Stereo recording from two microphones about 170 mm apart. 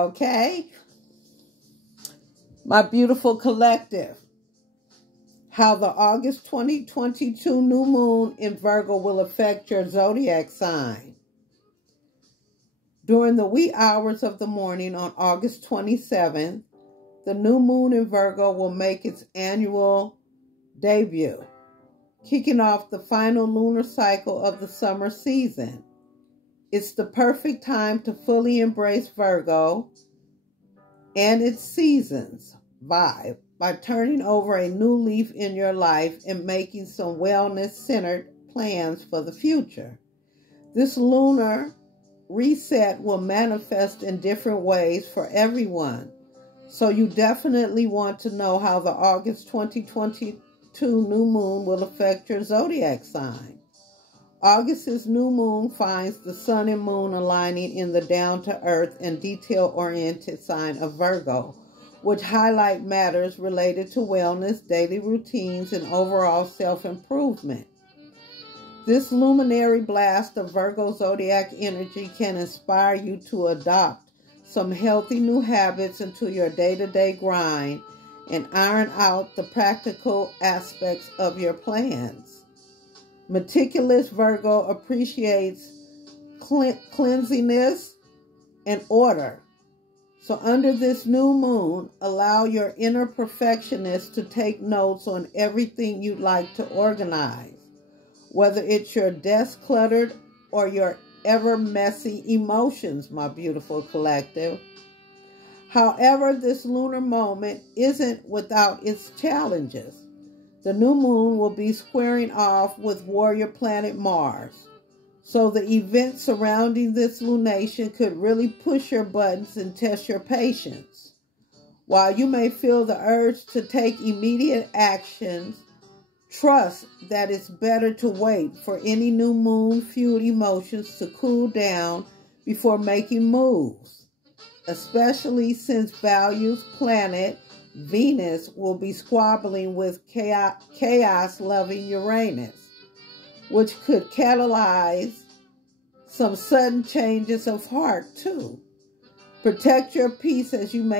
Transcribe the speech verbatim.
Okay? My beautiful collective. How the August twenty twenty-two new moon in Virgo will affect your zodiac sign. During the wee hours of the morning on August twenty-seventh, the new moon in Virgo will make its annual debut, kicking off the final lunar cycle of the summer season. It's the perfect time to fully embrace Virgo and its seasons vibe by turning over a new leaf in your life and making some wellness-centered plans for the future. This lunar reset will manifest in different ways for everyone, so you definitely want to know how the August twenty twenty-two new moon will affect your zodiac sign. August's new moon finds the sun and moon aligning in the down-to-earth and detail-oriented sign of Virgo, which highlight matters related to wellness, daily routines, and overall self-improvement. This luminary blast of Virgo zodiac energy can inspire you to adopt some healthy new habits into your day-to-day grind and iron out the practical aspects of your plans. Meticulous Virgo appreciates cleanliness and order. So under this new moon, allow your inner perfectionist to take notes on everything you'd like to organize, whether it's your desk cluttered or your ever messy emotions, my beautiful collective. However, this lunar moment isn't without its challenges. The new moon will be squaring off with warrior planet Mars. So the events surrounding this lunation could really push your buttons and test your patience. While you may feel the urge to take immediate actions, trust that it's better to wait for any new moon-fueled emotions to cool down before making moves, especially since Value's planet Venus will be squabbling with chaos-loving Uranus, which could catalyze some sudden changes of heart, too. Protect your peace as you make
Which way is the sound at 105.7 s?
60° left (ahead or behind).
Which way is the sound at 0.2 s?
60° left (ahead or behind).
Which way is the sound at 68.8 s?
55° left (ahead or behind).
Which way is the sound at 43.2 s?
55° left (ahead or behind).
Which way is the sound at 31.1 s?
60° left (ahead or behind).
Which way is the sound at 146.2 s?
60° left (ahead or behind).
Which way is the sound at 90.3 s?
60° left (ahead or behind).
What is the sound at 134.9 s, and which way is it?
Speech, 60° left (ahead or behind).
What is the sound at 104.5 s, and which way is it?
Speech, 35° left (ahead or behind).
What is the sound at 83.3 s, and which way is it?
Speech, 55° left (ahead or behind).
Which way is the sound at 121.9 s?
60° left (ahead or behind).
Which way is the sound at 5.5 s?
50° left (ahead or behind).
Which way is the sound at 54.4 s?
60° left (ahead or behind).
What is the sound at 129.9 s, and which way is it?
Speech, 55° left (ahead or behind).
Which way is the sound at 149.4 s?
60° left (ahead or behind).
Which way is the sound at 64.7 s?
55° left (ahead or behind).